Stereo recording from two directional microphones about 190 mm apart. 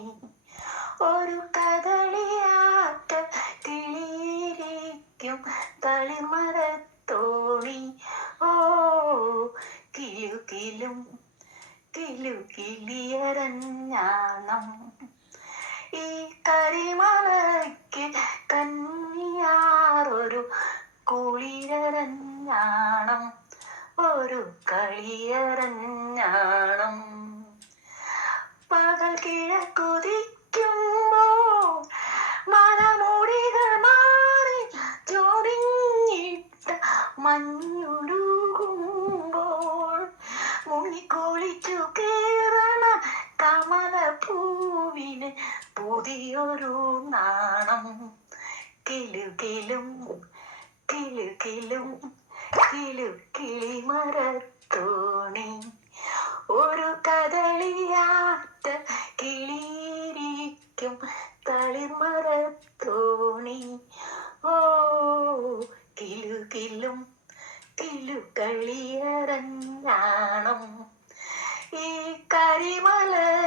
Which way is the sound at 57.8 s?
20° right (ahead or behind).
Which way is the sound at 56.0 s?
20° right (ahead or behind).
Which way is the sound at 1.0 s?
25° right (ahead or behind).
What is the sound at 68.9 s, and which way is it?
Child singing, 35° right (ahead or behind).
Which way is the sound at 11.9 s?
35° right (ahead or behind).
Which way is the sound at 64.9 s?
30° right (ahead or behind).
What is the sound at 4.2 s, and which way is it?
Singing, 35° right (ahead or behind).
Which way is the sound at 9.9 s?
35° right (ahead or behind).